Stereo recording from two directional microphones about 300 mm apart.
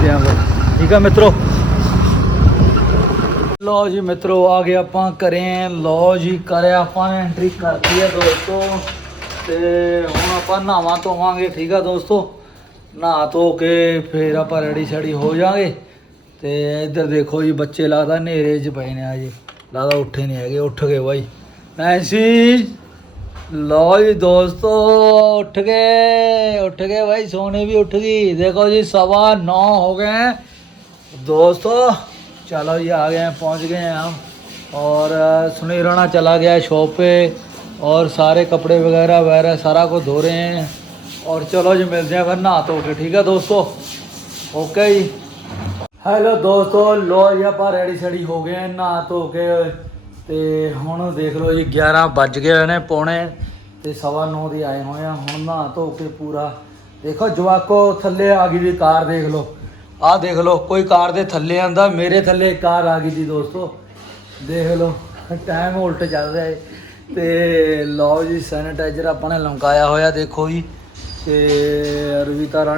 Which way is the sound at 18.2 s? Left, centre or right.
Centre.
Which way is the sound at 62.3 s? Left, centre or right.
Right.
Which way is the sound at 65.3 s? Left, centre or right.
Centre.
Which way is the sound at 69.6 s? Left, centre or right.
Centre.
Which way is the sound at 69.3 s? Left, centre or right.
Centre.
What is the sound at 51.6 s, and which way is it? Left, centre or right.
Speech, centre.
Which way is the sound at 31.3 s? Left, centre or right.
Centre.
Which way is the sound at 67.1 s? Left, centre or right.
Centre.